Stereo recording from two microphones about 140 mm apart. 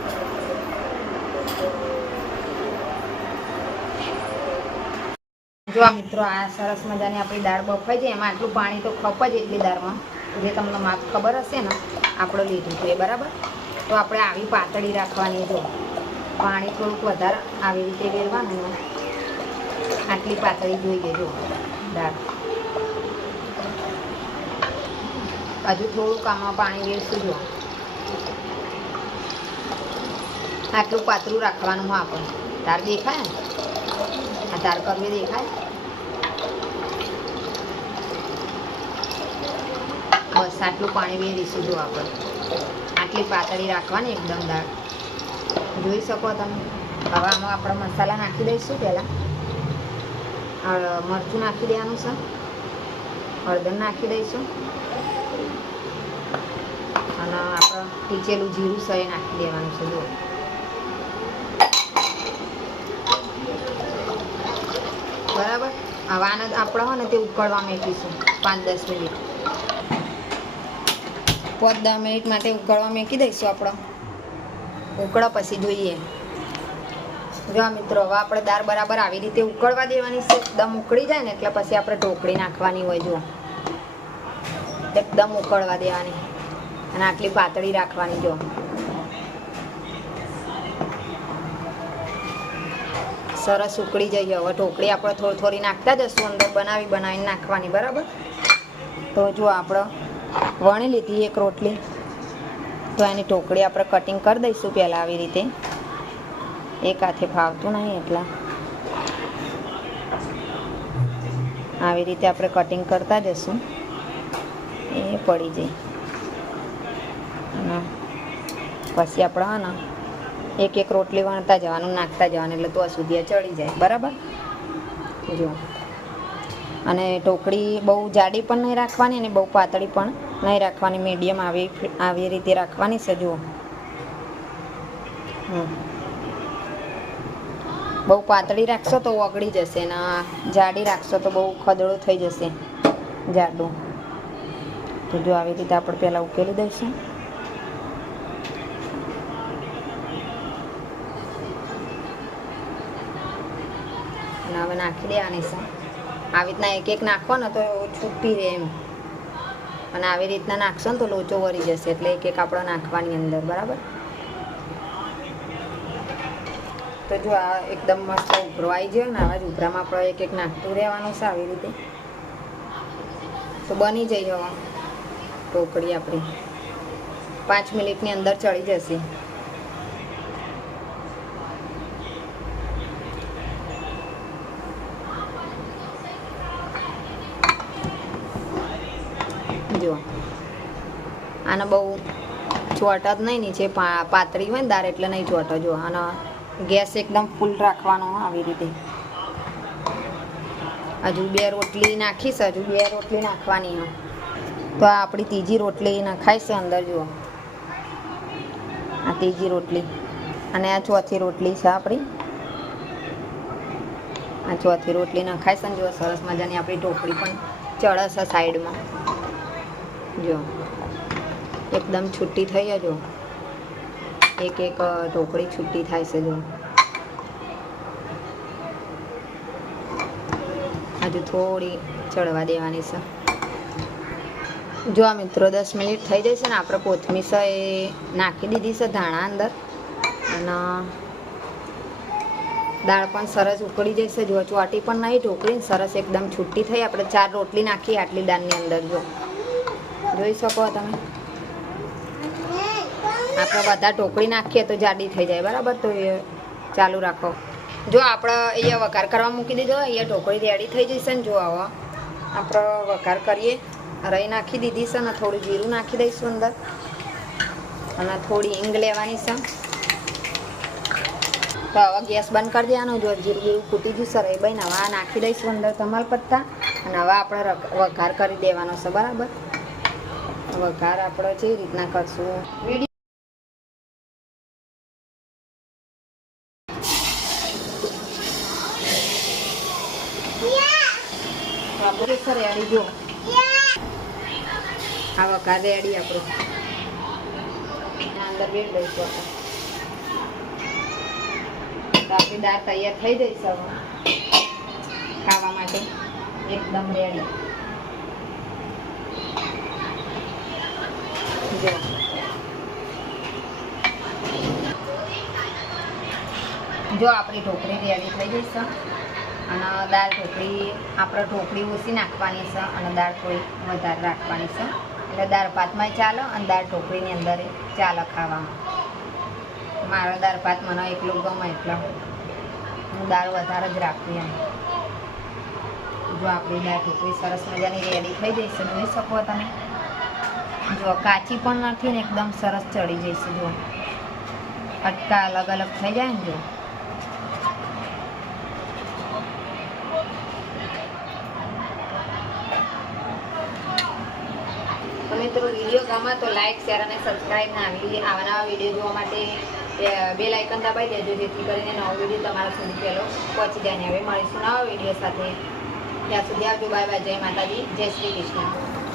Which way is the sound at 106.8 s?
5° left (ahead or behind).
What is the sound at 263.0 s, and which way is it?
A woman's voice, centre (ahead or behind).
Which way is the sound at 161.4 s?
Centre (ahead or behind).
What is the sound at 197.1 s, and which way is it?
Speech, 10° left (ahead or behind).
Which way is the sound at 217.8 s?
10° right (ahead or behind).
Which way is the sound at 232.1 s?
5° left (ahead or behind).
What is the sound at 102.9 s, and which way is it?
A woman's voice, 5° left (ahead or behind).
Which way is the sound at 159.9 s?
Centre (ahead or behind).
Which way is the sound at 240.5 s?
Centre (ahead or behind).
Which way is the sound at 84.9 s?
10° left (ahead or behind).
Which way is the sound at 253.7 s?
10° right (ahead or behind).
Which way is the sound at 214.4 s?
5° left (ahead or behind).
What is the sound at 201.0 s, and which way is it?
A woman's voice, centre (ahead or behind).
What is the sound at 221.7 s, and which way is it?
Speech, 5° left (ahead or behind).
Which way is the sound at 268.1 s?
5° right (ahead or behind).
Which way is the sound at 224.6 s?
5° left (ahead or behind).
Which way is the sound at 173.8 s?
5° left (ahead or behind).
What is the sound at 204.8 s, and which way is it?
A woman's voice, centre (ahead or behind).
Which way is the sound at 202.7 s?
20° left (ahead or behind).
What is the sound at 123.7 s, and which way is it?
Speech, centre (ahead or behind).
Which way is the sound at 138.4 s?
5° left (ahead or behind).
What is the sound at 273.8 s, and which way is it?
A woman's voice, 20° right (ahead or behind).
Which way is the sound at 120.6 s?
10° left (ahead or behind).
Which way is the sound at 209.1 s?
5° right (ahead or behind).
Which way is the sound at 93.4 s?
Centre (ahead or behind).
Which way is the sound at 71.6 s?
90° left.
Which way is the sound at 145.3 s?
10° left (ahead or behind).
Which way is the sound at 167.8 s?
5° left (ahead or behind).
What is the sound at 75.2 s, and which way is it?
Speech, 5° left (ahead or behind).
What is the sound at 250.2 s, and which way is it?
A woman's voice, 10° right (ahead or behind).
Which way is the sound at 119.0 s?
5° left (ahead or behind).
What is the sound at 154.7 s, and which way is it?
A woman's voice, 5° left (ahead or behind).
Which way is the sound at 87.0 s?
5° left (ahead or behind).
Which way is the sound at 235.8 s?
5° right (ahead or behind).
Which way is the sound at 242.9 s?
5° right (ahead or behind).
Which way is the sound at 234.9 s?
10° left (ahead or behind).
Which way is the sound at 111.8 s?
5° left (ahead or behind).